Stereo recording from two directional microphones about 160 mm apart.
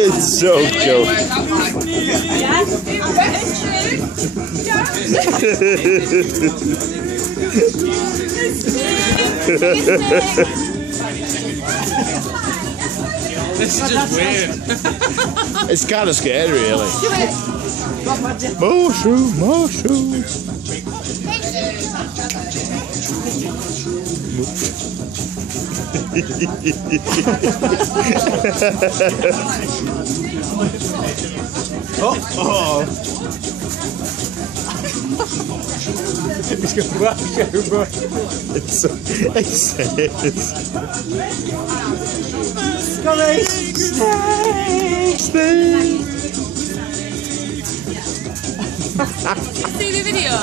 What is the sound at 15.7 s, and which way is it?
Speech, 50° right (ahead or behind).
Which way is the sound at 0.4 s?
15° right (ahead or behind).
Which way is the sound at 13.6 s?
80° right.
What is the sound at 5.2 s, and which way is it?
Speech, 15° right (ahead or behind).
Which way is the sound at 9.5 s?
20° right (ahead or behind).